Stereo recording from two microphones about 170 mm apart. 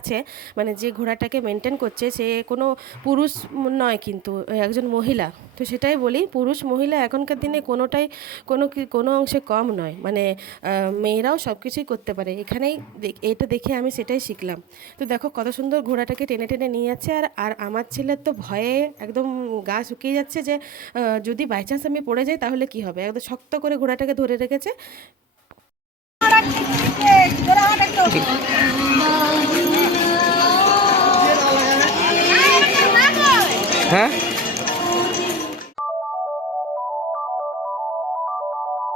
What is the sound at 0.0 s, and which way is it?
Speech, 60° right (ahead or behind).